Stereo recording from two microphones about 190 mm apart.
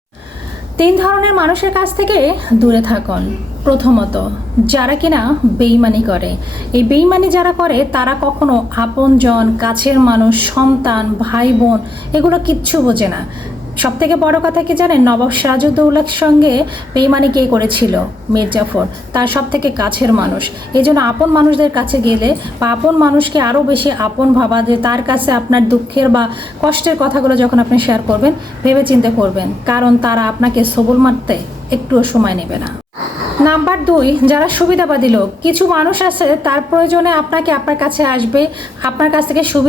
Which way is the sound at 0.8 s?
25° right (ahead or behind).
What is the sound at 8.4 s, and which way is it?
A woman's voice, 10° right (ahead or behind).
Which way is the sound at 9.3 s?
20° right (ahead or behind).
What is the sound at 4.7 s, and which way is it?
A woman's voice, 20° right (ahead or behind).